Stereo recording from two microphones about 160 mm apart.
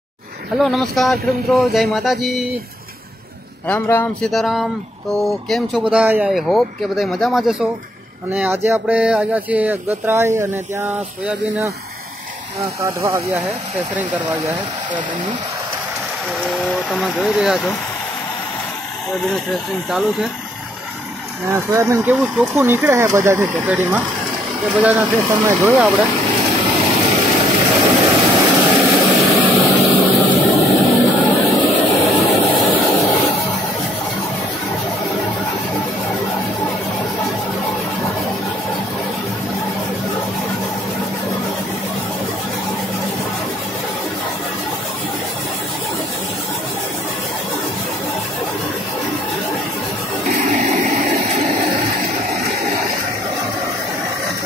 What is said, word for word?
Hello नमस्कार खेडूत मित्रों, जय माताजी, राम राम सीताराम। तो केम छो बधाई? आई होप के बधाई मजामां जशो। अने आजे आपणे आव्या छीए अगतराई अने त्यां सोयाबीन काढवा आव्या है, थ्रेशरिंग करवा आव्या है सोयाबीननुं। तो तमे जोई रह्या छो सोयाबीन थ्रेशरिंग चालू छे। सोयाबीन केवुं चोख्खुं નીકળે है बजारथी चपेटीमां, ए बजारना थ्रेशरमां जोईए आपणे।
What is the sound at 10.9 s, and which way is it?
Speech, 5° right (ahead or behind).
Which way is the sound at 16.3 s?
Centre (ahead or behind).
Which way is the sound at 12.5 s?
20° right (ahead or behind).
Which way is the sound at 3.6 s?
10° left (ahead or behind).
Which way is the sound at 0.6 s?
Centre (ahead or behind).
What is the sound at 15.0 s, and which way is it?
Speech, 30° right (ahead or behind).